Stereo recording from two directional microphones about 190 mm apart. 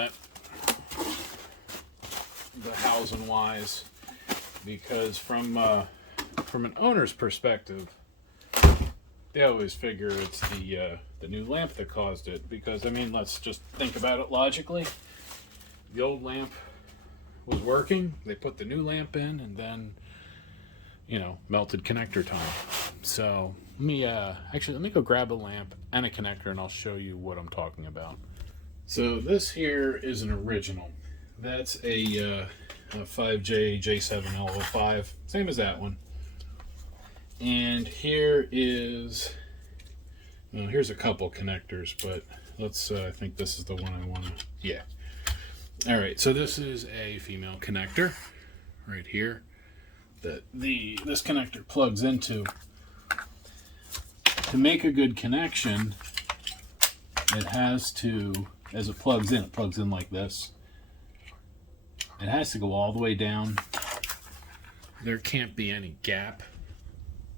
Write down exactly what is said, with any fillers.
the hows and whys, because from uh, from an owner's perspective, they always figure it's the uh, the new lamp that caused it. Because I mean, let's just think about it logically. The old lamp was working. They put the new lamp in, and then you know, melted connector time. So let me uh, actually let me go grab a lamp and a connector, and I'll show you what I'm talking about. So this here is an original. That's a, uh, a five J J seven L oh five, same as that one. And here is, well, here's a couple connectors, but let's, uh, I think this is the one I want to, yeah. All right, so this is a female connector right here that the this connector plugs into. To make a good connection, it has to, as it plugs in, it plugs in like this. It has to go all the way down. There can't be any gap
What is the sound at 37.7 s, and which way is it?
Speech, 50° right (ahead or behind).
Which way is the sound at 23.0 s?
55° left (ahead or behind).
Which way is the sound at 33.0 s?
60° right (ahead or behind).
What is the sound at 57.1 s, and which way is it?
Typing, 5° right (ahead or behind).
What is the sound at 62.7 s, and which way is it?
Speech, 30° right (ahead or behind).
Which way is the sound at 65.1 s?
60° right (ahead or behind).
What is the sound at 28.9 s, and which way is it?
Speech, 60° right (ahead or behind).